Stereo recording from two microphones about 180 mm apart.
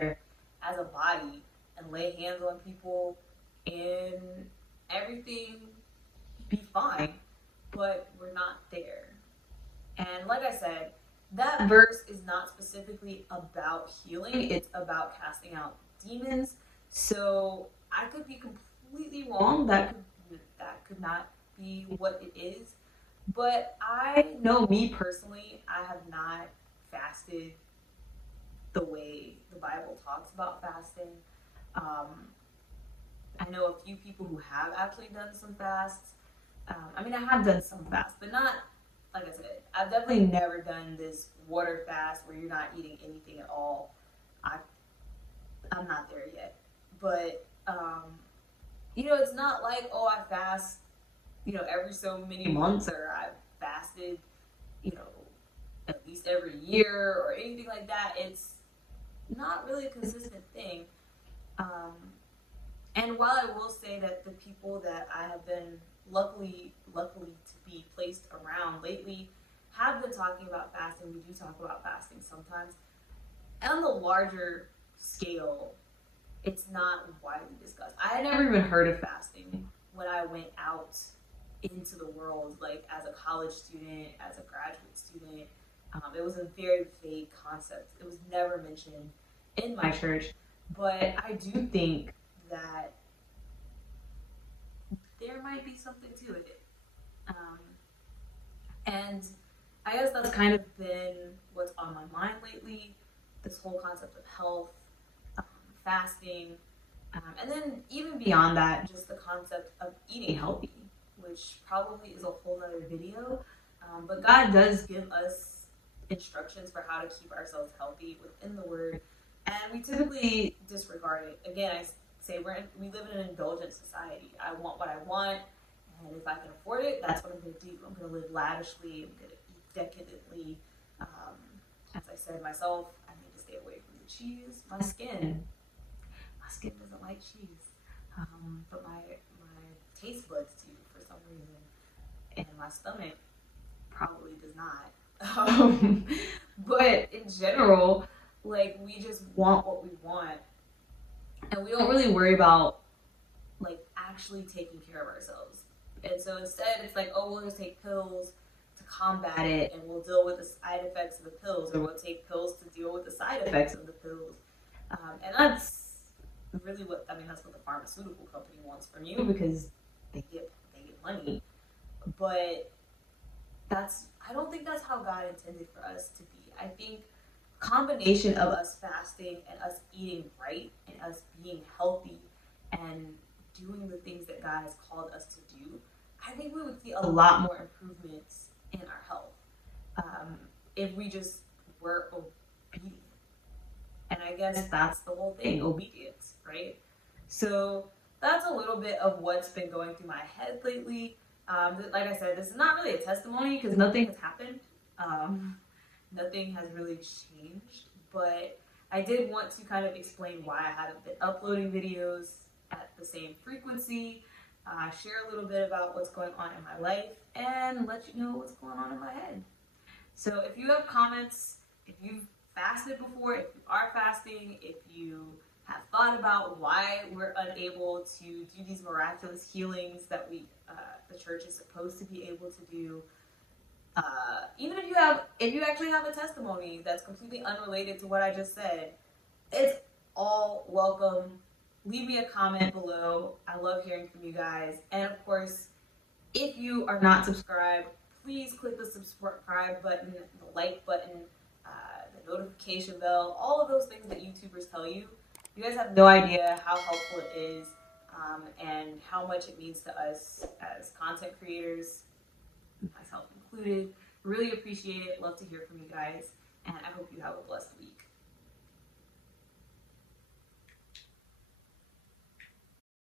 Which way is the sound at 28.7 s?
Centre (ahead or behind).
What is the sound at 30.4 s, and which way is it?
A woman's voice, centre (ahead or behind).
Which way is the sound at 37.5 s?
60° right (ahead or behind).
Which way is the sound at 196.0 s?
Centre (ahead or behind).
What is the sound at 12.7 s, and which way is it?
A woman's voice, centre (ahead or behind).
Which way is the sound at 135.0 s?
Centre (ahead or behind).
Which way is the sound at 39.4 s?
Centre (ahead or behind).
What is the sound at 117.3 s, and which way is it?
Speech, centre (ahead or behind).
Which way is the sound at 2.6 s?
Centre (ahead or behind).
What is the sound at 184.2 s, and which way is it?
Speech, centre (ahead or behind).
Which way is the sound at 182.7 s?
Centre (ahead or behind).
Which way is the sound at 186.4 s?
Centre (ahead or behind).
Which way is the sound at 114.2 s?
60° right (ahead or behind).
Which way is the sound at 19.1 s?
Centre (ahead or behind).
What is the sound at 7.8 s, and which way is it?
Speech, centre (ahead or behind).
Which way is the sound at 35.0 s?
Centre (ahead or behind).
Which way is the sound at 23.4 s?
Centre (ahead or behind).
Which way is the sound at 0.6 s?
5° right (ahead or behind).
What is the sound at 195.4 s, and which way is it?
Speech, centre (ahead or behind).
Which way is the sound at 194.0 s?
Centre (ahead or behind).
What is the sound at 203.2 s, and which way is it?
Speech, centre (ahead or behind).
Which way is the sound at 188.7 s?
Centre (ahead or behind).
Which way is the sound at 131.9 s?
Centre (ahead or behind).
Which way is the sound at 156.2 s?
Centre (ahead or behind).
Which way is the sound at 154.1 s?
60° right (ahead or behind).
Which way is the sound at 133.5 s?
Centre (ahead or behind).